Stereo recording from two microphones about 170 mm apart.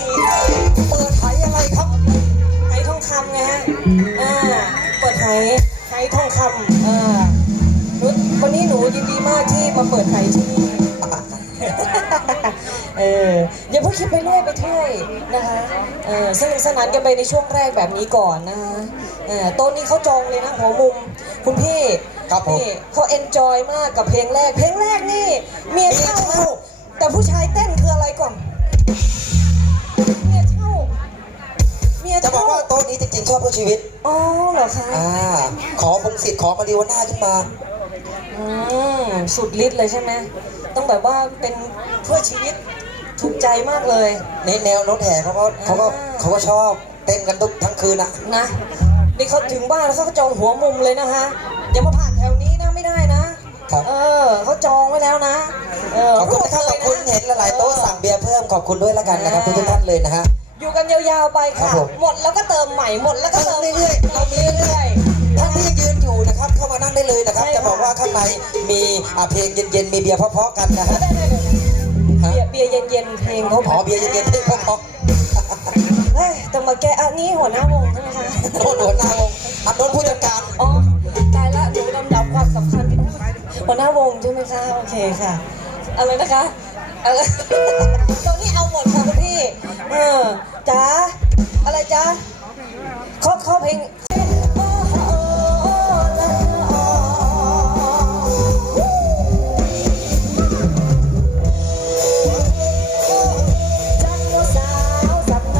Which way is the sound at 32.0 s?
65° right (ahead or behind).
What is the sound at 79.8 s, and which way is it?
Music, 60° right (ahead or behind).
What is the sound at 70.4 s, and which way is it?
A man's voice, 65° right (ahead or behind).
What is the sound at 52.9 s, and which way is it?
Music, 65° right (ahead or behind).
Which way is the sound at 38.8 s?
65° right (ahead or behind).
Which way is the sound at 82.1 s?
60° right (ahead or behind).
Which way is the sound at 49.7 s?
65° right (ahead or behind).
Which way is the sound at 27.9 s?
65° right (ahead or behind).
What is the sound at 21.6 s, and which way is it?
A man's voice, 65° right (ahead or behind).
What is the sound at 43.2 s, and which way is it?
A man's voice, 65° right (ahead or behind).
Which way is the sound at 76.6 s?
60° right (ahead or behind).